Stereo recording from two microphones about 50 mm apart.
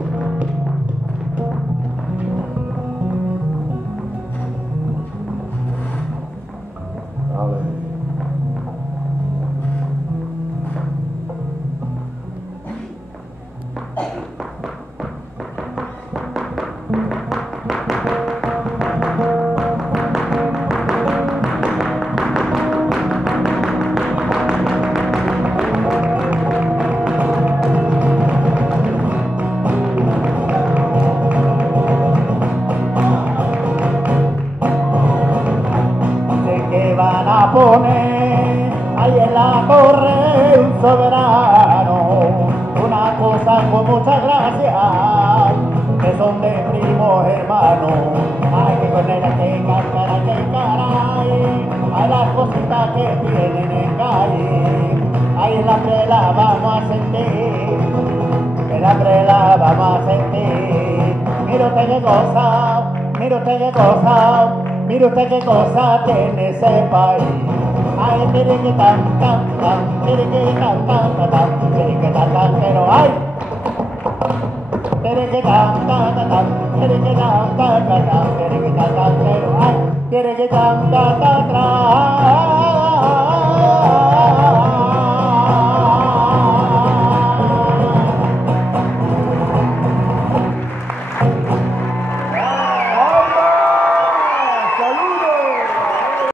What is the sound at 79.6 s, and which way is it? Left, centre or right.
Music, right.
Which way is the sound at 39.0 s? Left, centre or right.
Right.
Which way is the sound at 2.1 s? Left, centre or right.
Right.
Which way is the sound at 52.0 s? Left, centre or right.
Right.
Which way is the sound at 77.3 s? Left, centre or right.
Right.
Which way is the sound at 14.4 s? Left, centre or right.
Centre.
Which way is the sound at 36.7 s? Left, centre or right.
Right.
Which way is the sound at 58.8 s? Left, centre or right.
Right.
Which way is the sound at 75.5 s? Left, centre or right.
Right.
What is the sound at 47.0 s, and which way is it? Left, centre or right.
Music, right.